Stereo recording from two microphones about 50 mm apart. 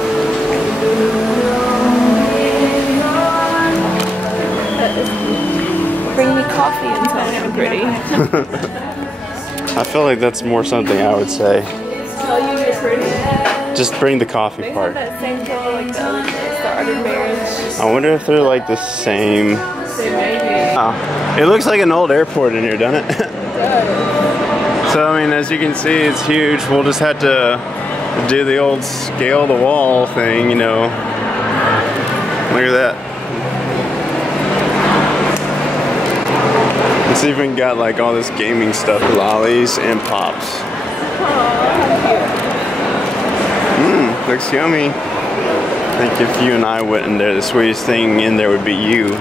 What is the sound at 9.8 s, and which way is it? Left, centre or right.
Speech, centre.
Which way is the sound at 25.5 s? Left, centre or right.
Left.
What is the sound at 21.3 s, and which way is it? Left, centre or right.
Speech, centre.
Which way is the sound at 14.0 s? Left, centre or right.
Centre.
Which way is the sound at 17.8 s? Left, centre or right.
Centre.